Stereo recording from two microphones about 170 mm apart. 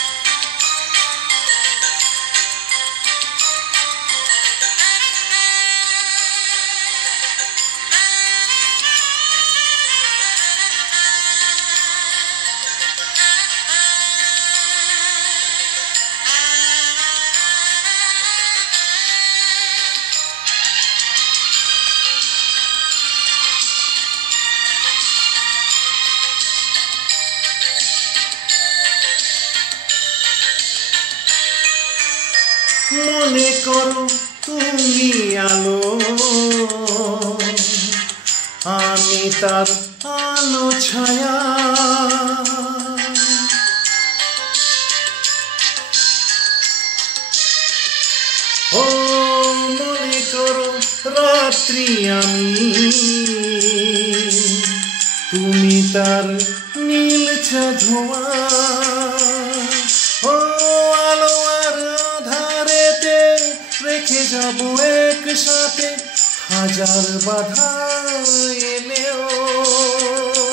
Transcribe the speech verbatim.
মনে করো তুমি আলো, আমি তার আলো ছায়া। ও মনে করো রাত্রি আমি, তুমি তার নীল ধোঁয়া। ও আলো আর আধারেতে রেখে যাব একসাথে হাজার বাধা এলেও।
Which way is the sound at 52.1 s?
40° right (ahead or behind).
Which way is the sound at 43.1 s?
25° right (ahead or behind).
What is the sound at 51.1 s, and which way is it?
Music, centre (ahead or behind).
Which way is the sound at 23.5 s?
25° right (ahead or behind).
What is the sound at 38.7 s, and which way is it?
Music, 30° right (ahead or behind).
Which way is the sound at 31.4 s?
25° right (ahead or behind).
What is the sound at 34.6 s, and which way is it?
Music, 25° right (ahead or behind).